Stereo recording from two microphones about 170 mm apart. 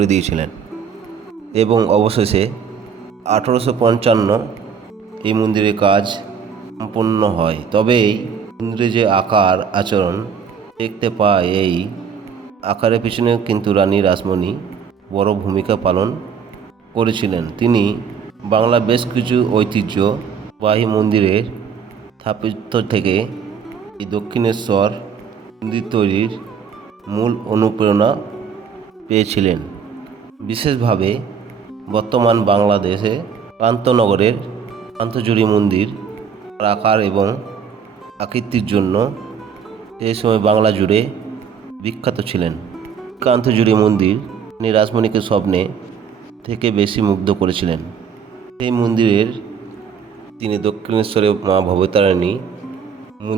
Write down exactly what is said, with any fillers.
দিয়েছিলেন এবং অবশেষে আঠেরোশো পঞ্চান্ন এই মন্দিরের কাজ সম্পন্ন হয়। তবে এই মন্দিরের যে আকার আচরণ দেখতে পাই, এই আকারের পিছনে কিন্তু রানী রাসমণি বড় ভূমিকা পালন করেছিলেন। তিনি বাংলা বেশ কিছু ঐতিহ্যবাহী মন্দিরের স্থাপত্য থেকে এই দক্ষিণেশ্বর মন্দির তৈরির মূল অনুপ্রেরণা পেয়েছিলেন। বিশেষভাবে বর্তমান বাংলাদেশে কান্তনগরের কান্তজুরি মন্দির আকার এবং আকৃতির জন্য সেই সময় বাংলা জুড়ে বিখ্যাত ছিলেন। কান্তজুরি মন্দির রানী রাসমণিকে স্বপ্নে থেকে বেশি মুগ্ধ করেছিলেন। এই মন্দিরের তিনি দক্ষিণেশ্বরে মা ভবতারিণী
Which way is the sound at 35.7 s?
30° right (ahead or behind).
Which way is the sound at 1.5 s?
40° right (ahead or behind).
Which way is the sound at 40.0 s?
35° right (ahead or behind).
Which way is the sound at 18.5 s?
30° right (ahead or behind).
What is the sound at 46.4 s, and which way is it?
Speech, 35° right (ahead or behind).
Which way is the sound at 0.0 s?
40° right (ahead or behind).